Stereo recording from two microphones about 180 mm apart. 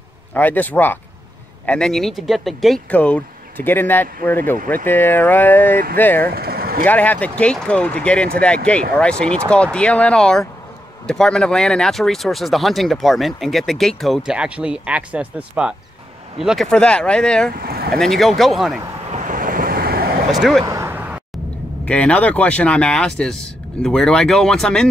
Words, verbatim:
All right, this rock. And then you need to get the gate code to get in that, where to go? Right there, right there. You got to have the gate code to get into that gate, all right? So you need to call D L N R, Department of Land and Natural Resources, the hunting department, and get the gate code to actually access this spot. You're looking for that right there, and then you go goat hunting. Let's do it. Okay, another question I'm asked is, where do I go once I'm in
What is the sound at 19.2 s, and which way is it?
Vehicle, 50° right (ahead or behind).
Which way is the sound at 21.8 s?
5° left (ahead or behind).